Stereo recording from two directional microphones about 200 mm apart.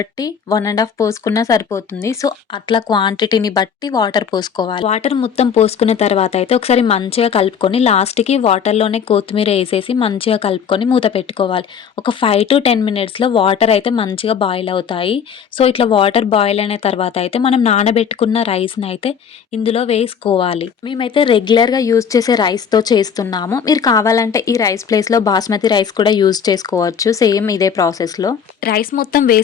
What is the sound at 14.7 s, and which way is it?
Speech, 25° left (ahead or behind).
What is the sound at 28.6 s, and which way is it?
A woman's voice, 45° left (ahead or behind).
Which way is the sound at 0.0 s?
15° left (ahead or behind).